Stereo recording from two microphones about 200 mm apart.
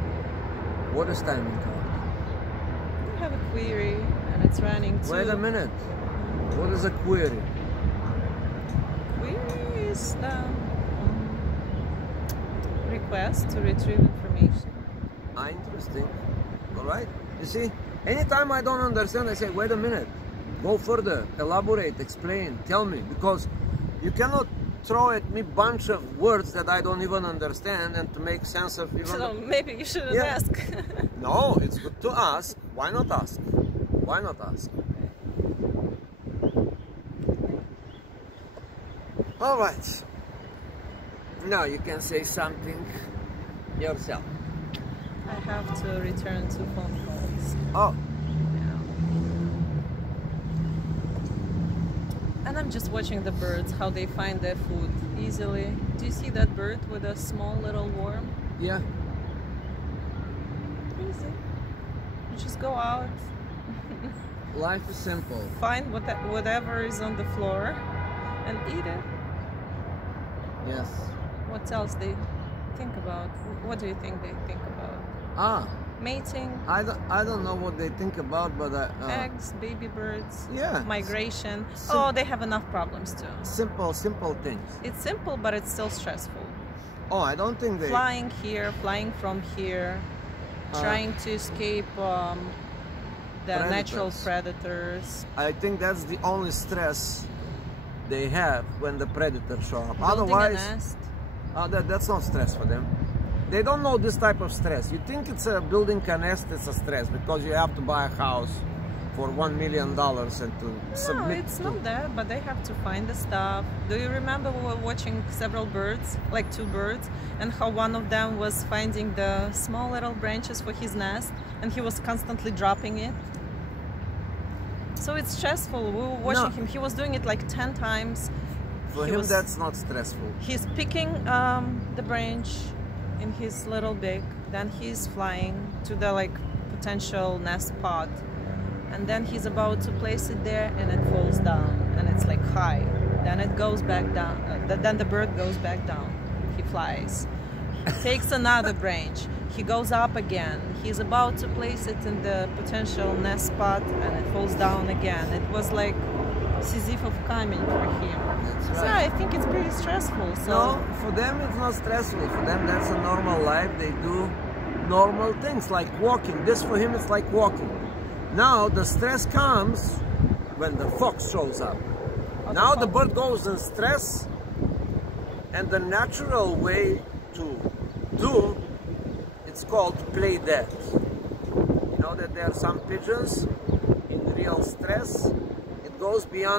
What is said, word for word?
What is timing card? We have a query and it's running to... Wait a minute. What is a query? Query is the request to retrieve information. Ah, interesting. Alright. You see, anytime I don't understand, I say, wait a minute. Go further, elaborate, explain, tell me. Because you cannot throw at me a bunch of words that I don't even understand and to make sense of even... So maybe you shouldn't yeah. ask. No, it's good to ask. Why not ask? Why not ask? All right. Now you can say something yourself. I have to return to phone calls. Oh. And I'm just watching the birds, how they find their food easily. Do you see that bird with a small little worm? Yeah. Easy. You just go out. Life is simple. Find what that, whatever is on the floor and eat it. Yes. What else they think about? What do you think they think about? Ah. Mating. I don't, I don't know what they think about, but I, uh, eggs, baby birds, yeah, migration. Sim oh, they have enough problems too. Simple, simple things. It's simple, but it's still stressful. Oh, I don't think they... Flying here, flying from here, uh, trying to escape um, the predators. natural predators. I think that's the only stress they have when the predators show up. Building Otherwise, a nest. Uh, that, that's not stress for them. They don't know this type of stress. You think it's a building a nest, it's a stress because you have to buy a house for one million dollars and to no, submit. No, it's to... not that, but they have to find the stuff. Do you remember we were watching several birds, like two birds, and how one of them was finding the small little branches for his nest and he was constantly dropping it? So it's stressful. We were watching no. him. He was doing it like ten times. For he him, was... that's not stressful. He's picking um, the branch in his little beak, then he's flying to the like potential nest spot, and then he's about to place it there and it falls down and it's like high, then it goes back down, uh, then the bird goes back down, he flies, he takes another branch, he goes up again, he's about to place it in the potential nest spot and it falls down again. It was like Sisyphus coming for him. That's right. So I think it's pretty stressful. So no, for them it's not stressful. For them that's a normal life. They do normal things like walking. This for him is like walking. Now the stress comes when the fox shows up. Okay, now the bird goes in stress, and the natural way to do it's called play dead. You know that there are some pigeons in real stress. It goes beyond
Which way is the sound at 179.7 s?
15° right (ahead or behind).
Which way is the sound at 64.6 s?
20° right (ahead or behind).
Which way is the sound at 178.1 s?
10° right (ahead or behind).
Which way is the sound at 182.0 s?
10° right (ahead or behind).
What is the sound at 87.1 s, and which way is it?
Speech, 15° right (ahead or behind).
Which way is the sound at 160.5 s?
15° right (ahead or behind).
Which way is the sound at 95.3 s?
15° right (ahead or behind).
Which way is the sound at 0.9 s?
15° right (ahead or behind).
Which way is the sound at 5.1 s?
15° right (ahead or behind).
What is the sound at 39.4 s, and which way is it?
Speech, 15° right (ahead or behind).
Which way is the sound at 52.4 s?
Centre (ahead or behind).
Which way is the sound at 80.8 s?
Centre (ahead or behind).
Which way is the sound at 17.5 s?
15° right (ahead or behind).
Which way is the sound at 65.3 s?
Centre (ahead or behind).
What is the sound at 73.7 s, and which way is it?
Speech, centre (ahead or behind).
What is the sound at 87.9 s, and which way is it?
Speech, centre (ahead or behind).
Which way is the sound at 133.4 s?
Centre (ahead or behind).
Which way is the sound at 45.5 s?
Centre (ahead or behind).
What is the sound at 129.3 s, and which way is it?
Speech, 15° right (ahead or behind).